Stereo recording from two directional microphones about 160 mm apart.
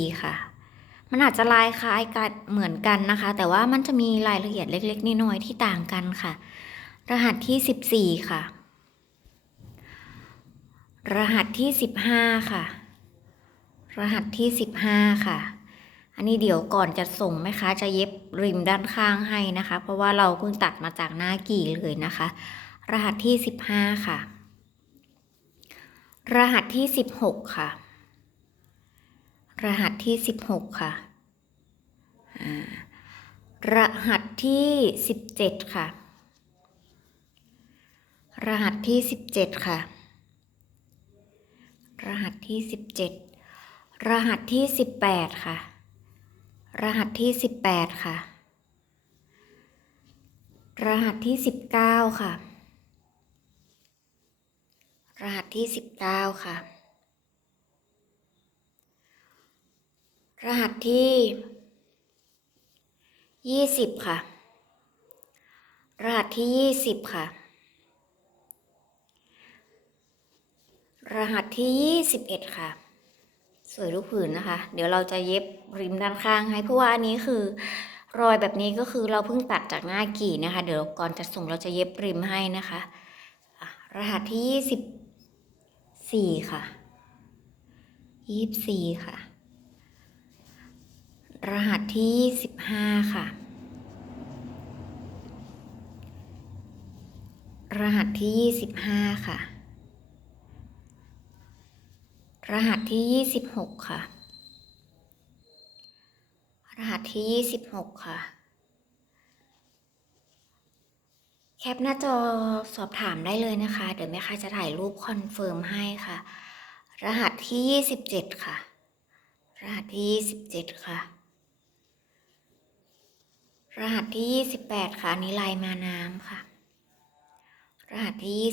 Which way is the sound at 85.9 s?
30° left (ahead or behind).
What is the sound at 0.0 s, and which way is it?
A woman's voice, 5° left (ahead or behind).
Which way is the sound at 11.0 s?
10° left (ahead or behind).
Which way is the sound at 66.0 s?
5° left (ahead or behind).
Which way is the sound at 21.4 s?
5° left (ahead or behind).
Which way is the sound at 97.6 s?
Centre (ahead or behind).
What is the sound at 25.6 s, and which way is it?
A woman's voice, 10° left (ahead or behind).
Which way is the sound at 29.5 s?
10° left (ahead or behind).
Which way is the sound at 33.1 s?
30° left (ahead or behind).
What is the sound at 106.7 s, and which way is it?
A woman's voice, centre (ahead or behind).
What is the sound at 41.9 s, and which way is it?
A woman's voice, 10° left (ahead or behind).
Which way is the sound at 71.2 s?
5° left (ahead or behind).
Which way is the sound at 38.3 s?
5° left (ahead or behind).